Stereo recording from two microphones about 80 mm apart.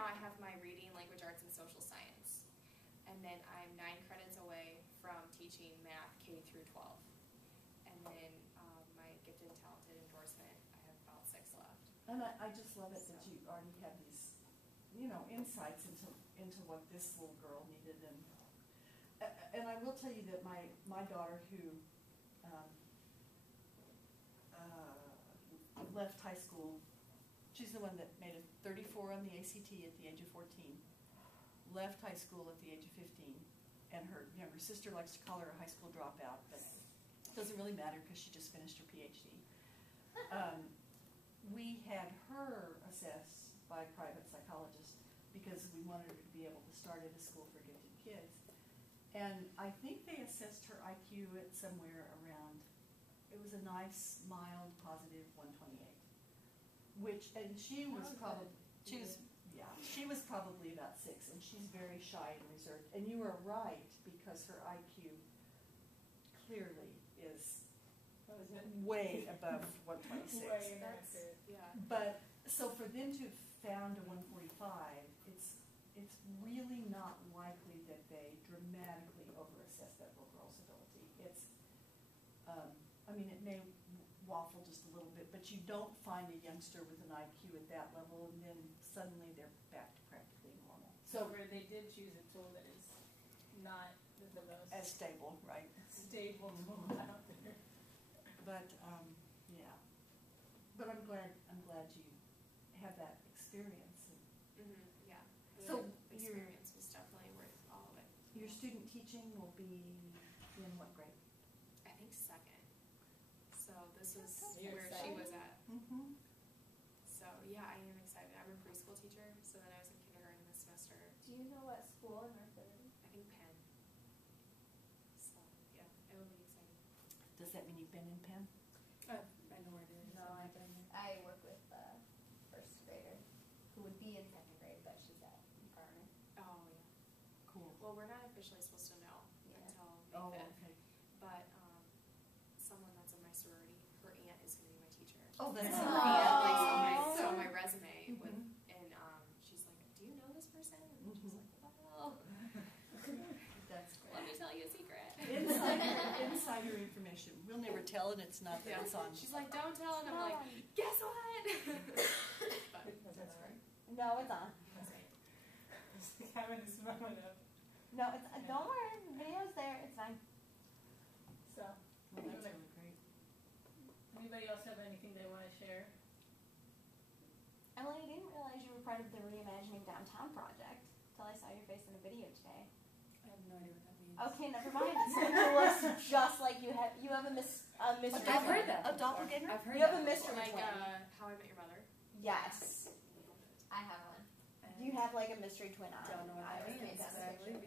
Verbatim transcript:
I have my reading, language arts, and social science. And then I'm nine credits away from teaching math K through twelve. And then um, my gifted and talented endorsement, I have about six left. And I, I just love it so. that you already have these, you know, insights into into what this little girl needed. And and I will tell you that my my daughter, who um, uh, left high school, she's the one that made a thirty-four on the A C T at the age of fourteen. Left high school at the age of fifteen, and her younger sister likes to call her a high school dropout, but it doesn't really matter because she just finished her P H D. Um, we had her assessed by a private psychologist because we wanted her to be able to start at a school for gifted kids. And I think they assessed her I Q at somewhere around, it was a nice, mild, positive one twenty-eight. Which, and she was probably, she was, yeah, she was probably about six, and she's very shy and reserved. And you are right, because her I Q clearly is way above one twenty-six. Way inaccurate, yeah. But, so for them to have found a one forty-five, it's, it's really not likely that they dramatically overassess that little girl's ability. It's, um, I mean, it may waffle just a little bit, but you don't find a youngster with an I Q at that level and then suddenly they're back to practically normal. So where they did choose a tool that is not the most as stable, right? Stable tool out there. But um, yeah, but I'm glad I'm glad you have that experience. Mm-hmm. Yeah. So the experience was definitely worth all of it. Your student teaching will be in what grade? I think second. So this was You're where excited. she was at. Mm-hmm. So yeah, I am excited. I'm a preschool teacher, so then I was in kindergarten this semester. Do you know what school in our third? I think Penn. So yeah, it will be exciting. Does that mean you've been in Penn? Oh, I know where it is. No, I've been there. I work with the first grader who would be in second grade, but she's at Garner. Oh yeah. Cool. Well, we're not officially supposed to know yeah. until May oh, fifth. Okay. But um, someone that's in my sorority, her aunt is going to be my teacher. Oh, that's so nice. So my resume, mm-hmm. with, and um, she's like, "Do you know this person?" And mm-hmm. she's like, "Well, that's great. Let me tell you a secret." Insider, insider information. We'll never tell, and it's not that yeah. it's on. She's like, "Don't tell," and I'm like, "Guess what?" But that's right. No, it's on. That's right. Kevin is smiling up. No, it's yeah. don't worry. The video's there. It's fine. So, well, that's really great. Anybody else have anything they want to share? Emily, I didn't realize you were part of the Reimagining Downtown project until I saw your face in a video today. I have no idea what that means. Okay, never mind. Someone looks just like you have. You have a mis a mystery. I've heard that. A doppelganger. I've heard you that. have a mystery like twin. Uh, How I Met Your Mother. Yes, I have one. Do you have like a mystery twin on? I don't know what that means exactly.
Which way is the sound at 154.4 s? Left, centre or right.
Centre.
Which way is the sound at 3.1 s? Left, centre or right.
Centre.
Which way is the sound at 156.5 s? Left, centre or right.
Centre.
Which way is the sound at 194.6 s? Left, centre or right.
Left.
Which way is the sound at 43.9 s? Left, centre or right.
Centre.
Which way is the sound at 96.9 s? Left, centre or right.
Left.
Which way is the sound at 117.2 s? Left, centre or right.
Centre.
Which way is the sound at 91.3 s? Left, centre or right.
Left.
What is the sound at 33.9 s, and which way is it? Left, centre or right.
A woman's voice, centre.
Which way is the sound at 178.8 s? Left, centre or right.
Centre.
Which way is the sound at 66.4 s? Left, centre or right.
Centre.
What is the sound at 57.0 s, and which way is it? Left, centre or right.
A woman's voice, centre.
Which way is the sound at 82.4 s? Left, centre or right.
Centre.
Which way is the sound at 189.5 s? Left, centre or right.
Left.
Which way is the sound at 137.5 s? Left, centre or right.
Centre.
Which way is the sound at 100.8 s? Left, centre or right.
Centre.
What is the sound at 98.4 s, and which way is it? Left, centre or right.
A woman's voice, centre.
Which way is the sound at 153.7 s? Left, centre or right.
Centre.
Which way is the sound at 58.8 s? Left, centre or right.
Centre.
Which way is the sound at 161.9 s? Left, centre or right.
Left.